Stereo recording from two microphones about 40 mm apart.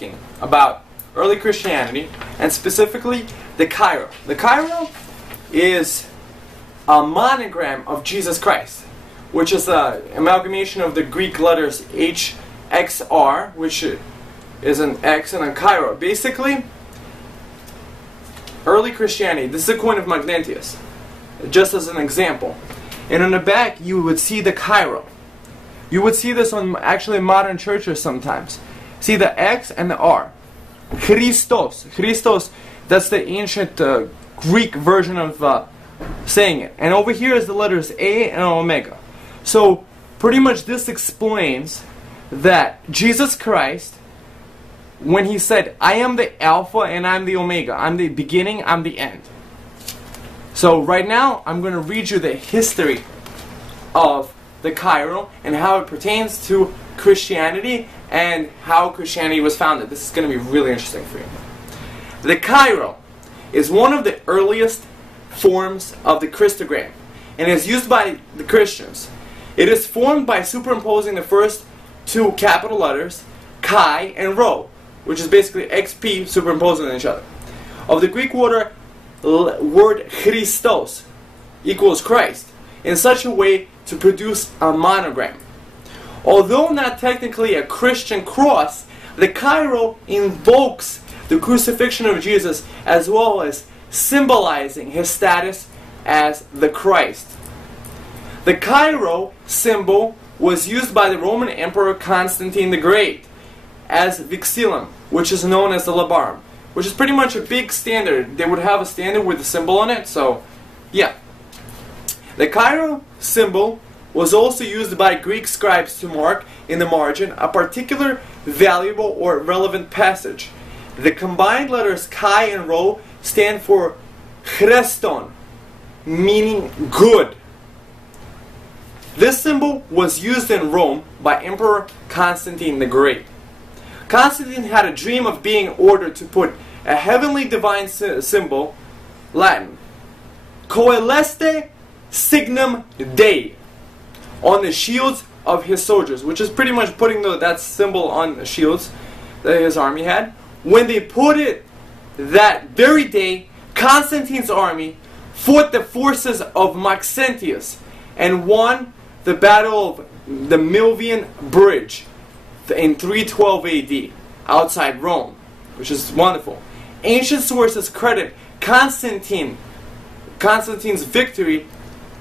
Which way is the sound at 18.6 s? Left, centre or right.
Centre.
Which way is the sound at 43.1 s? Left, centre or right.
Centre.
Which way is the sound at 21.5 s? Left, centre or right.
Centre.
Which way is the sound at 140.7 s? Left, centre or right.
Centre.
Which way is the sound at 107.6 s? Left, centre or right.
Centre.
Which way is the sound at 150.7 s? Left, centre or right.
Centre.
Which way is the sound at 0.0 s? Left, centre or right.
Centre.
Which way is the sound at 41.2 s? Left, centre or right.
Centre.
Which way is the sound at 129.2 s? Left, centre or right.
Centre.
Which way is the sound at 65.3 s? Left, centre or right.
Centre.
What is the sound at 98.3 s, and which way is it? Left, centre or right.
Speech, centre.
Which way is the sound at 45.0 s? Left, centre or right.
Left.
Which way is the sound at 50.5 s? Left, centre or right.
Centre.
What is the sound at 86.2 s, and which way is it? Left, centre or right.
Speech, centre.